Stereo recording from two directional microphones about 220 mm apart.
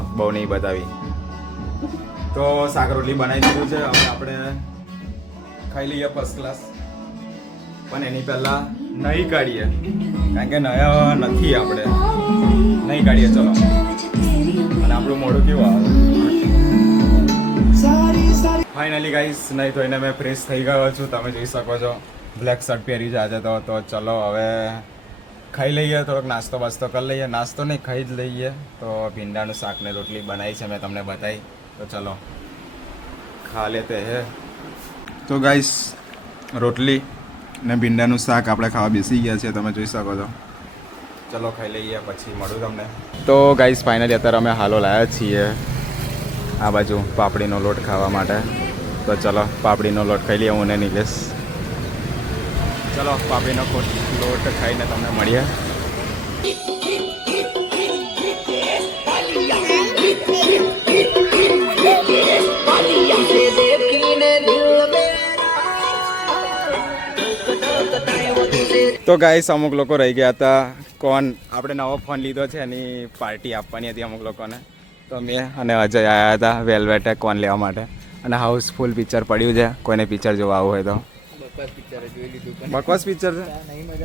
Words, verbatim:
બહુ નહીં બતાવી. તો શાક રોટલી બનાવી દીધું છે, હવે આપણે ખાઈ લઈએ ફર્સ્ટ ક્લાસ. પણ એની પહેલાં નહીં કાઢીએ, કારણ કે નયા નથી આપણે, નહીં કાઢીએ. ચલો. અને આપણું મોઢું કેવું આવે. ફાઇનલી ગાઈસ નહીં તો એને મેં ફ્રેશ થઈ ગયો છું, તમે જોઈ શકો છો. બ્લેક શર્ટ પહેરી છે આજે તો. તો ચલો હવે ખાઈ લઈએ, થોડોક નાસ્તો બાસ્તો કરી લઈએ. નાસ્તો નહીં ખાઈ જ લઈએ. તો ભીંડાનું શાક ને રોટલી બનાવી છે, મેં તમને બતાવી. તો ચલો ખા લેતે હે. તો ગાઈસ રોટલી ને ભીંડાનું શાક આપણે ખાવા બેસી ગયા છે, તમે જોઈ શકો છો. ચલો ખાઈ લઈએ, પછી મળું તમને. તો ગાઈસ ફાઇનલી અત્યારે અમે હાલો લાવ્યા છીએ આ બાજુ પાપડીનો લોટ ખાવા માટે. તો ચલો પાપડીનો લોટ ખાઈ લઈએ હું ને નિલેશ. ચલો પાપડીનો લોટ ખાઈને તમને મળીએ. તો ગાઈસ અમુક લોકો રહી ગયા હતા. કોણ આપણે નવો ફોન લીધો છે એની પાર્ટી આપવાની હતી અમુક લોકોને. તો મેં અને અજય આવ્યા હતા વેલ્વેટ કોન લેવા માટે. અને હાઉસફુલ પિક્ચર પડ્યું છે, કોઈને પિક્ચર જોવા આવું હોય તો. બકવાસ પિક્ચર છે.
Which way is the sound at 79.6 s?
5° right (ahead or behind).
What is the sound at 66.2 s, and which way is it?
Music, 10° right (ahead or behind).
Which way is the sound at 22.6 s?
5° right (ahead or behind).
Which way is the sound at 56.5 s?
30° right (ahead or behind).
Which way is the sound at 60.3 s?
10° right (ahead or behind).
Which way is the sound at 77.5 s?
20° right (ahead or behind).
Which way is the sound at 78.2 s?
5° right (ahead or behind).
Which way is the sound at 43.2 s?
5° left (ahead or behind).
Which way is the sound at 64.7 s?
20° left (ahead or behind).